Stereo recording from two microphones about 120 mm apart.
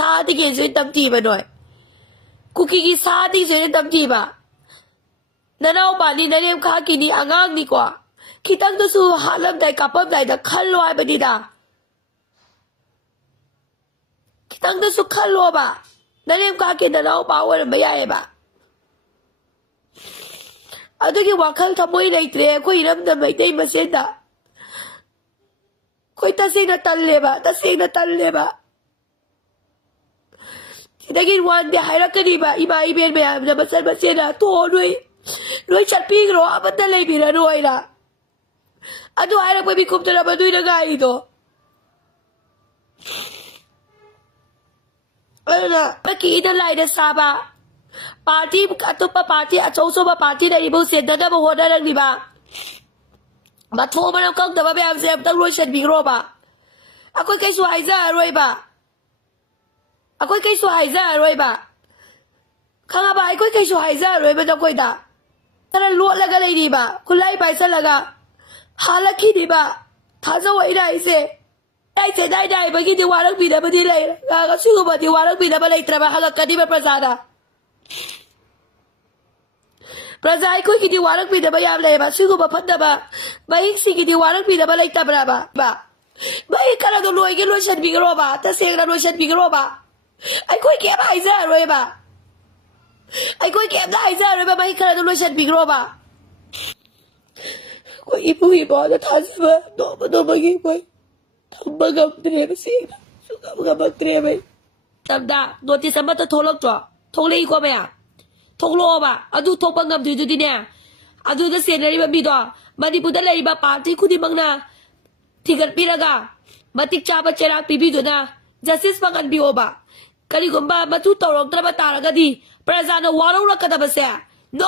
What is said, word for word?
Sadi ke so tam ti ba noi. Kuki ki sadi so tam ti ba. Nanau ba ni narem kha ki ni angang ni kwa. Kitang to su halam dai kapap dai da khalwai ba ni da. Kitang to su khalwa ba. Narem kha ki nanau ba wa ba ya ba. Adugi wakal thamoy leitre ko iramdam leitai masenda. Koy tasing na talle ba, tasing na talle ba. Naging one day, hayrak ka diba, iba ibig ba, nabasal-basya na, tuho, nuy, nuy, chalping ro, apat na lay bira, nuy na. Ano hayrak pa bikum na naman, nuy na nga ito. Ano na, makiinang lay na saba. Party, ato pa party, at so pa party na ibang senda na mahuwa na, di ba? Matfo man ang kang nababayam sa iyang tangloy siya bigro ba? Ako'y kay suhayza, Roy ba? Ako'y kay suhayza, Roy ba? Kanga ba, ako'y kay suhayza, Roy ba? Ako'y da? Tara luwa laga lay di ba? Kulay ba isa laga? Halaki di ba? Tasaway na isi. Ay, siya day day, bagi di warang bina ba di lay? Kakasulo ba, di warang bina ba lay trabahalag ka di ba prasada? Prasay ko hindi warang pinabayam na iba. Sigo ba panda ba? Bahing sige hindi warang pinabalay tabra ba? Ba? Bahing ka na doon luwag yung siya bigro ba? Tas yung na siya bigro ba? Ay ko ikiem na isa, Roy ba? Ay ko ikiem na isa, Roy ba? Bahing ka na doon siya bigro ba? Ko ipu-ipo na tasa ba? Doon ba doon maging boy? Tambagam trebe siya. Suka mga magtrebe. Tamda, doon tisang ba ito tolog to? Tolay ko ba yan? Toklo ba? Adu tokpang ngam du du di ne. Adu da senari ba bido. Manipur da lai ba party ku di mang na. Tigat piraga. Matik chaba cherak pibido na. Justice pangan biyo ba? Kali gumba matu torok tra ba taraga di. Prasana warong la kada ba se.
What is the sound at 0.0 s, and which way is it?
A woman's voice, 45° left (ahead or behind).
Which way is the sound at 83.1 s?
40° left (ahead or behind).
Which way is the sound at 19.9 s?
55° left (ahead or behind).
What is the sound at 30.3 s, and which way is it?
Speech, 45° left (ahead or behind).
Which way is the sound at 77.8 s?
60° left (ahead or behind).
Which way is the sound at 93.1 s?
45° left (ahead or behind).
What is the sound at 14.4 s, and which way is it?
A woman's voice, 40° left (ahead or behind).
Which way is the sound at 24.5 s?
40° left (ahead or behind).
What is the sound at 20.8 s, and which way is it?
Speech, 45° left (ahead or behind).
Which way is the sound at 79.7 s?
40° left (ahead or behind).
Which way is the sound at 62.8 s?
40° left (ahead or behind).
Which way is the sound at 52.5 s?
60° left (ahead or behind).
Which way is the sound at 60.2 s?
45° left (ahead or behind).